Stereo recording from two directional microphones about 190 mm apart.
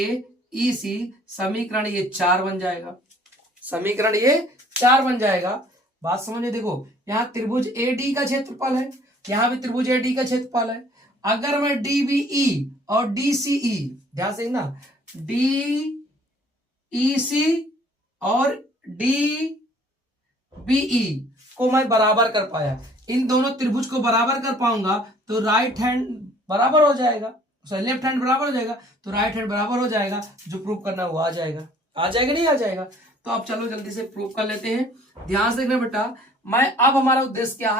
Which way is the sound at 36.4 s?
10° left (ahead or behind).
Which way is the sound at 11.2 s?
15° right (ahead or behind).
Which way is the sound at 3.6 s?
10° right (ahead or behind).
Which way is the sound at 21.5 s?
15° right (ahead or behind).